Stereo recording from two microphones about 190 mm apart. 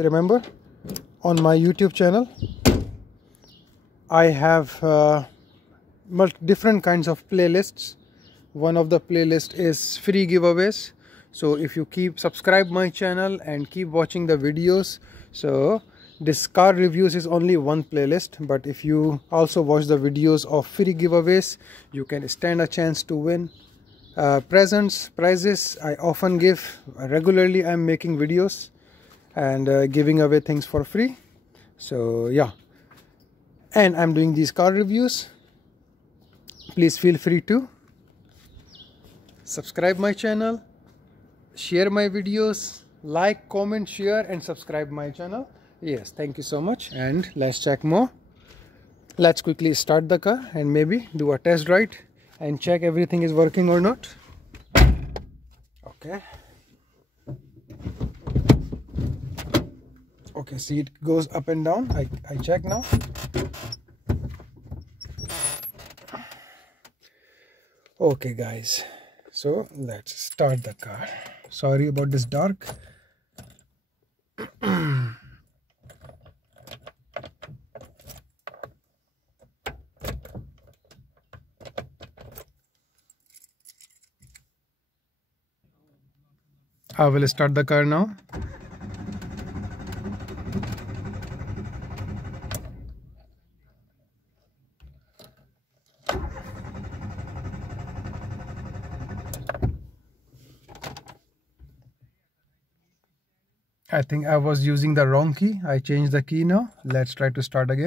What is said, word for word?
Remember, on my YouTube channel I have uh, different kinds of playlists. One of the playlist is free giveaways, so if you keep subscribe my channel and keep watching the videos, so this car reviews is only one playlist, but if you also watch the videos of free giveaways, you can stand a chance to win uh, presents, prizes. I often give, regularly I'm making videos and uh, giving away things for free. So yeah, and I'm doing these car reviews. Please feel free to subscribe my channel, share my videos, like, comment, share and subscribe my channel. Yes, thank you so much, and let's check more. Let's quickly start the car and maybe do a test ride and check everything is working or not. Okay. Okay, see, it goes up and down. I, I check now. Okay guys, so let's start the car. Sorry about this dark. I will start the car now. I think I was using the wrong key. I changed the key now. Let's try to start again.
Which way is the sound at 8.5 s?
25° left (ahead or behind).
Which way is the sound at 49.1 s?
20° left (ahead or behind).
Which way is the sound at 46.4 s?
30° right (ahead or behind).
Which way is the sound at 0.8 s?
30° left (ahead or behind).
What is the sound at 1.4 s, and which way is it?
Speech, 20° left (ahead or behind).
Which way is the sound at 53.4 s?
30° right (ahead or behind).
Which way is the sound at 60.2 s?
30° right (ahead or behind).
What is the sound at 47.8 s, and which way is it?
Speech, 5° right (ahead or behind).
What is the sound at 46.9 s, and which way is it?
Speech, 60° right (ahead or behind).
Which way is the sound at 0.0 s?
15° left (ahead or behind).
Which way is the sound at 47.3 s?
30° right (ahead or behind).